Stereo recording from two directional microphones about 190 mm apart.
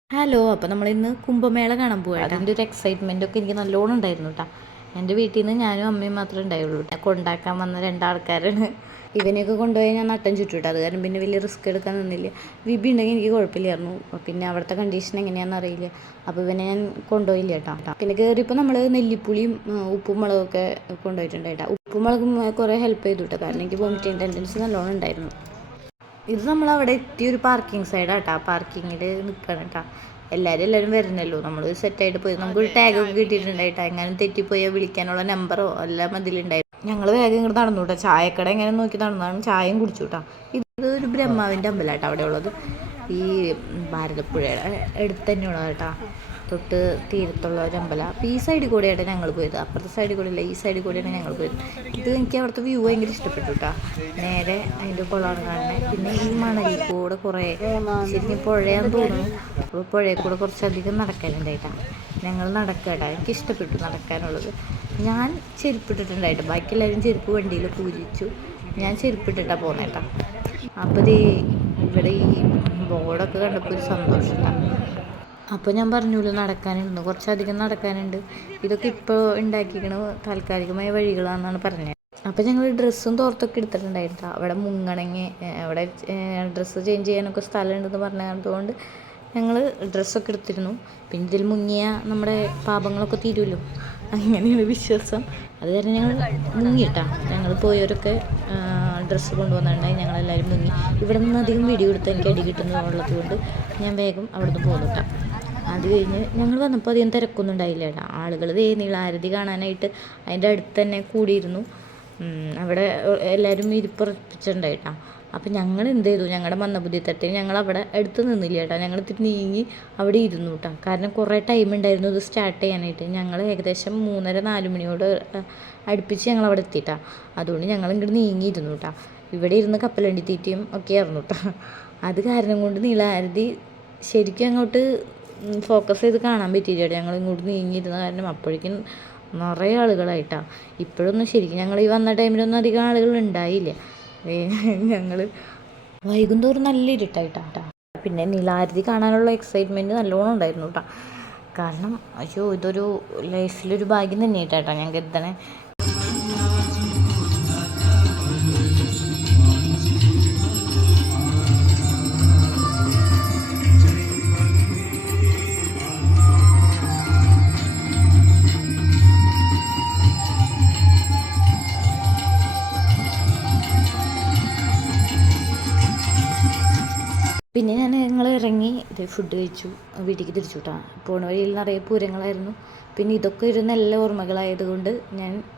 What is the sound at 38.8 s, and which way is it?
A woman's voice, 15° right (ahead or behind).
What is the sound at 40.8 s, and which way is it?
A woman's voice, 15° right (ahead or behind).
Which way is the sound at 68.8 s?
15° right (ahead or behind).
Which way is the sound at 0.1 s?
30° right (ahead or behind).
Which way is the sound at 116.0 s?
10° right (ahead or behind).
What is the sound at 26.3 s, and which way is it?
A woman's voice, 15° right (ahead or behind).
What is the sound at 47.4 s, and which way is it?
A woman's voice, 20° right (ahead or behind).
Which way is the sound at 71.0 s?
15° right (ahead or behind).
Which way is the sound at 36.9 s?
Centre (ahead or behind).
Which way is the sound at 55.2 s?
15° right (ahead or behind).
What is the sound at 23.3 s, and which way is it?
A woman's voice, 20° right (ahead or behind).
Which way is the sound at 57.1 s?
15° right (ahead or behind).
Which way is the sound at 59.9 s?
15° right (ahead or behind).